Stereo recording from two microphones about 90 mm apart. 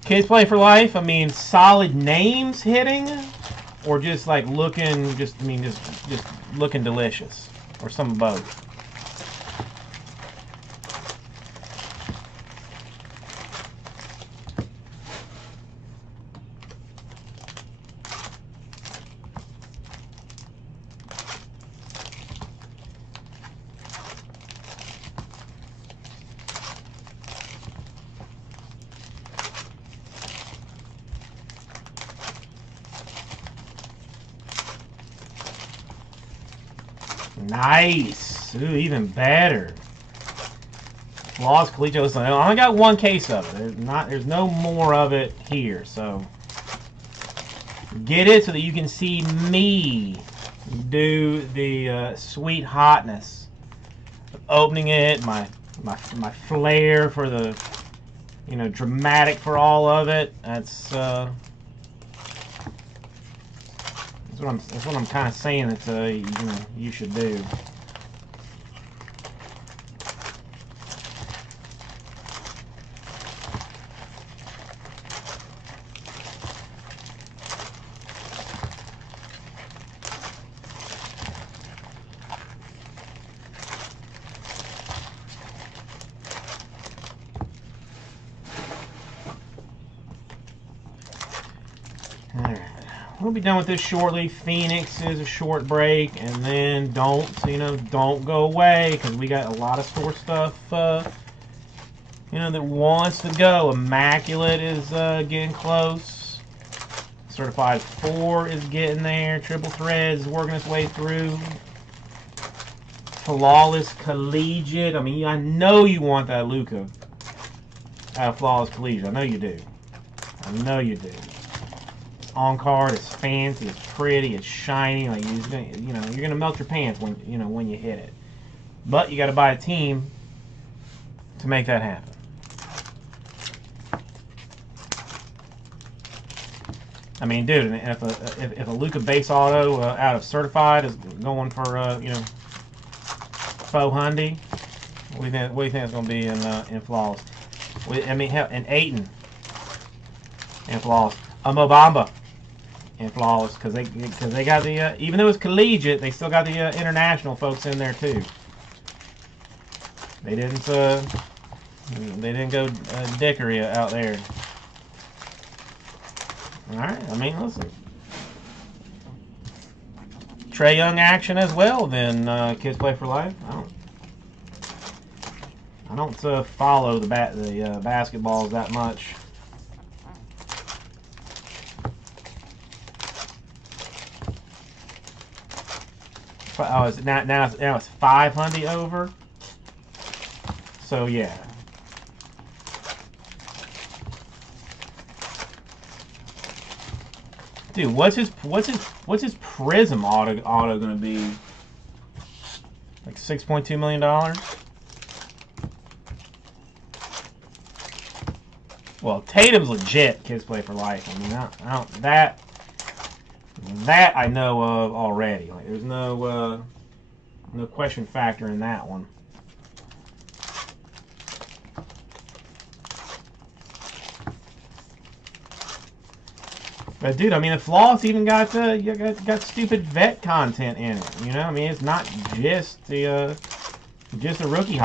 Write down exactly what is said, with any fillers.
Kids Play for Life, I mean, solid names hitting, or just like looking, just, I mean, just, just looking delicious, or some of both. Nice. Ooh, even better. Lost Collegiate. I only got one case of it. There's not. There's no more of it here. So get it so that you can see me do the uh, sweet hotness of opening it. My my my flair for the, you know, dramatic for all of it. That's uh, that's what I'm. That's what I'm kind of saying that uh, you know you should do. We'll be done with this shortly. Phoenix is a short break, and then don't, you know, don't go away, because we got a lot of store stuff, uh, you know, that wants to go. Immaculate is uh, getting close. Certified four is getting there. Triple Threads is working its way through. Flawless Collegiate. I mean, I know you want that Luka out of Flawless Collegiate. I know you do. I know you do. On card, it's fancy, it's pretty, it's shiny. Like you, you know, you're gonna melt your pants when you know when you hit it. But you got to buy a team to make that happen. I mean, dude, if a if, if a Luka base auto uh, out of certified is going for uh, you know four hundred, what do you think? What do you think it's gonna be in uh, in Flawless? I mean, hell, in Ayton in Flawless, a Mobamba in Flawless, because they because they got the uh, even though it's collegiate, they still got the uh, international folks in there too. They didn't uh, they didn't go uh, dickery out there. All right, I mean, listen, Trae Young action as well. Then uh, Kids Play for Life. I don't I don't uh, follow the bat the uh, basketballs that much. Oh, it's now now it's, now it's five hundred over. So yeah. Dude, what's his what's his what's his Prism auto auto gonna be? Like six point two million dollars. Well, Tatum's legit. Kids Play for Life. I mean, I, I don't that. That I know of already. Like, there's no uh, no question factor in that one. But dude, I mean, the Flawless even got uh, you got got stupid vet content in it. You know, I mean, it's not just the uh, just the rookie.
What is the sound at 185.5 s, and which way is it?
Crumpling, centre (ahead or behind).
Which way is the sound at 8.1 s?
5° left (ahead or behind).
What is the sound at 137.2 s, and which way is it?
Speech, 5° left (ahead or behind).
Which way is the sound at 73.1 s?
5° right (ahead or behind).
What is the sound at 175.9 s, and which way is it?
Speech, 5° left (ahead or behind).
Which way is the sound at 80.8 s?
5° right (ahead or behind).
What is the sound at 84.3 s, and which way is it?
Crumpling, centre (ahead or behind).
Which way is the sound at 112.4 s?
5° right (ahead or behind).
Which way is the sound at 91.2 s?
Centre (ahead or behind).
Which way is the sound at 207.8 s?
5° right (ahead or behind).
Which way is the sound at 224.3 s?
35° right (ahead or behind).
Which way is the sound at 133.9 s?
15° right (ahead or behind).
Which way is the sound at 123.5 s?
Centre (ahead or behind).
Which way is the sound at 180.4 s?
5° right (ahead or behind).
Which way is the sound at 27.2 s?
Centre (ahead or behind).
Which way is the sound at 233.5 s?
Centre (ahead or behind).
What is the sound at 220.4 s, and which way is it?
Crumpling, centre (ahead or behind).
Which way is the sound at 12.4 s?
Centre (ahead or behind).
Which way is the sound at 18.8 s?
5° right (ahead or behind).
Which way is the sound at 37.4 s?
5° left (ahead or behind).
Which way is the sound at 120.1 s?
Centre (ahead or behind).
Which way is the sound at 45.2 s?
5° left (ahead or behind).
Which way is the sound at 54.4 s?
10° left (ahead or behind).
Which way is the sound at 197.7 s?
10° left (ahead or behind).